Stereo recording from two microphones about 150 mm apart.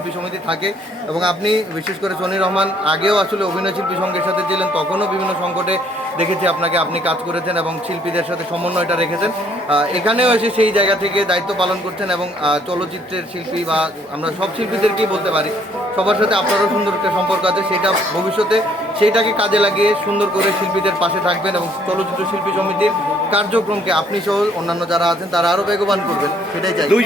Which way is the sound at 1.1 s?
30° right (ahead or behind).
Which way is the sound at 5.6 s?
45° right (ahead or behind).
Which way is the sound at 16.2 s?
35° right (ahead or behind).